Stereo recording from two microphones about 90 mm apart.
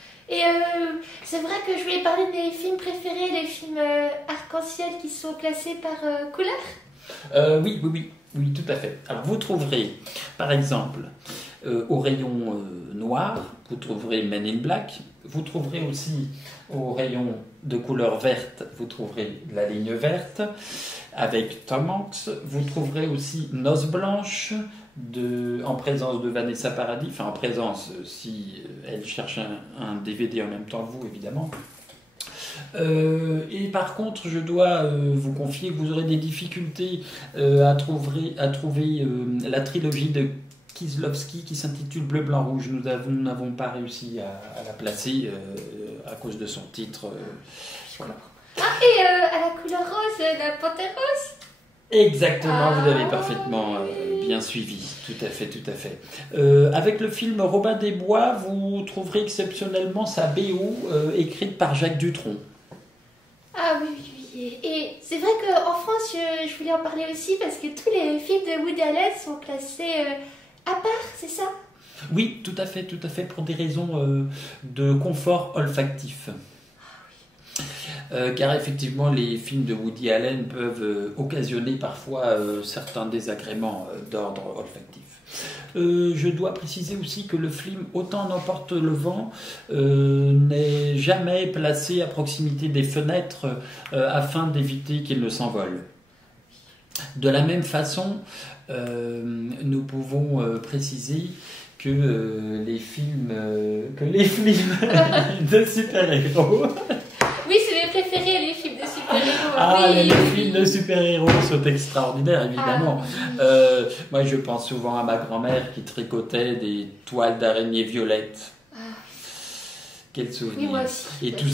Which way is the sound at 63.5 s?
10° left (ahead or behind).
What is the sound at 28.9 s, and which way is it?
Speech, 5° right (ahead or behind).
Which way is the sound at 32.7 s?
5° right (ahead or behind).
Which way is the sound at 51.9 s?
5° right (ahead or behind).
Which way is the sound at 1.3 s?
5° left (ahead or behind).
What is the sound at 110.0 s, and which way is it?
Music, 5° right (ahead or behind).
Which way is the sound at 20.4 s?
5° right (ahead or behind).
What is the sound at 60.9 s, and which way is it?
Speech, 5° right (ahead or behind).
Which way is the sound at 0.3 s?
5° left (ahead or behind).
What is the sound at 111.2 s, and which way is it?
Speech, 5° right (ahead or behind).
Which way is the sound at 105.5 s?
10° right (ahead or behind).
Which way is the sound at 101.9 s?
Centre (ahead or behind).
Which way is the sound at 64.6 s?
10° left (ahead or behind).